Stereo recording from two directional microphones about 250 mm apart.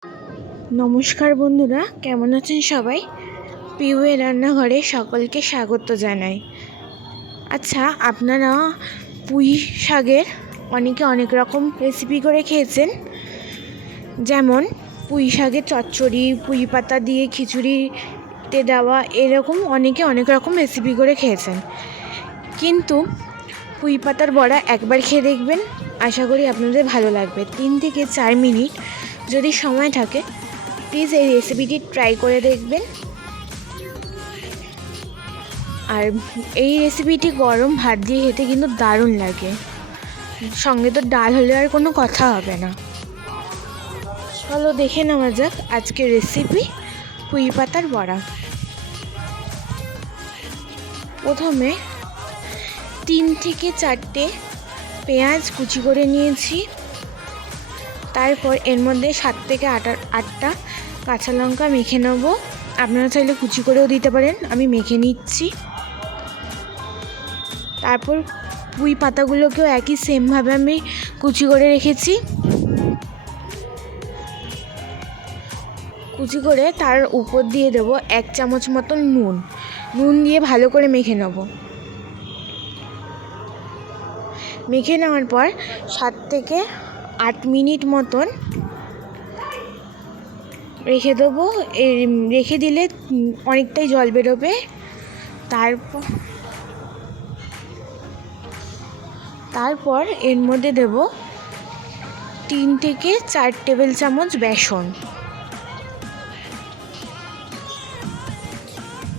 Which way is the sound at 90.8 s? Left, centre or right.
Right.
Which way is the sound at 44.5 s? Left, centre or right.
Centre.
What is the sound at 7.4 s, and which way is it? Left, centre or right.
A woman's voice, right.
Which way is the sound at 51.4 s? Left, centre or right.
Right.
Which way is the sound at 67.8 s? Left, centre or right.
Right.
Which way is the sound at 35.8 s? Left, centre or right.
Right.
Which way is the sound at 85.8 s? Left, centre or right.
Centre.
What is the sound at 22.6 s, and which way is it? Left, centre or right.
A woman's voice, right.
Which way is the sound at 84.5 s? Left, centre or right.
Right.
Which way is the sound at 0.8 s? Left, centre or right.
Right.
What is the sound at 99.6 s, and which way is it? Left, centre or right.
A woman's voice, centre.